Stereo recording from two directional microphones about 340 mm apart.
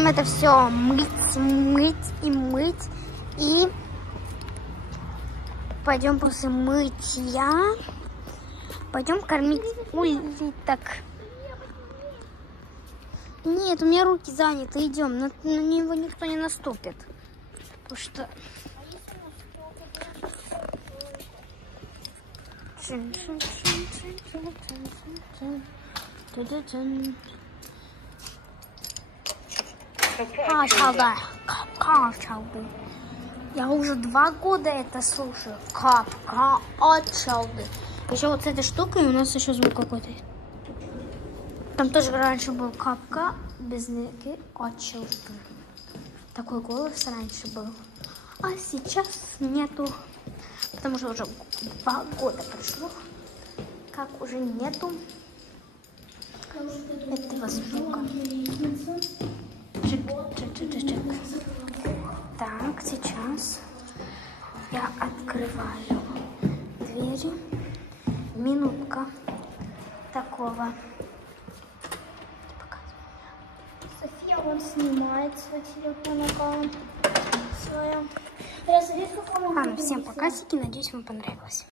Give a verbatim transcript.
Это все мыть, мыть и мыть. И пойдем после мытья. Пойдем кормить улиток. Нет, у меня руки заняты. Идем. На, на него никто не наступит. Потому что... Кап-кап, кап-кап. Я уже два года это слушаю. Кап-кап. Еще вот с этой штукой у нас еще звук какой-то. Там тоже раньше был капка без ноги. Такой голос раньше был. А сейчас нету. Потому что уже два года прошло. Как уже нету этого звука. Чик, чик, чик, чик, чик. Так, сейчас я открываю двери. Минутка такого. София, он снимает свой телефон аккаунт. А, ну всем покасики, надеюсь, вам понравилось.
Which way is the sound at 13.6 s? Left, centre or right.
Centre.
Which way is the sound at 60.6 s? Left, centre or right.
Centre.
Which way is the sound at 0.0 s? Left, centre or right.
Centre.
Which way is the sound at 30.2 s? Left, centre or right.
Left.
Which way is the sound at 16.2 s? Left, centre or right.
Centre.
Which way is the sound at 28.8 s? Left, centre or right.
Left.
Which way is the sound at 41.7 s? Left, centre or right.
Centre.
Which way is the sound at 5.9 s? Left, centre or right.
Centre.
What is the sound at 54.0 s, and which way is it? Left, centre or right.
Speech, centre.